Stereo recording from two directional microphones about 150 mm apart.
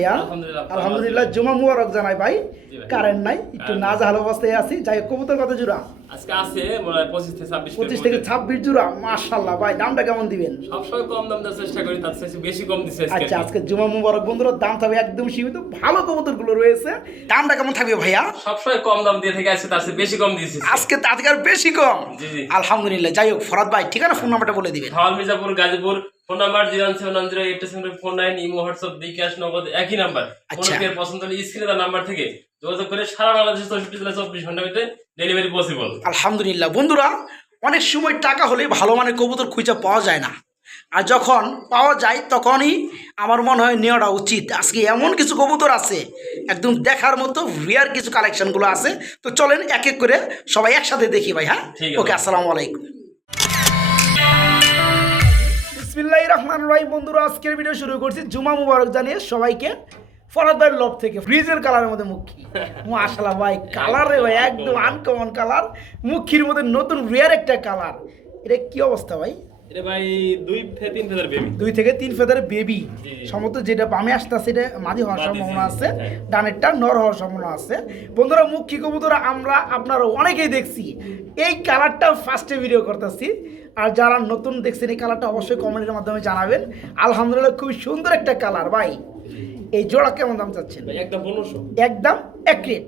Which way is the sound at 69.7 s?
40° right (ahead or behind).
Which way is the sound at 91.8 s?
5° right (ahead or behind).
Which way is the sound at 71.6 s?
Centre (ahead or behind).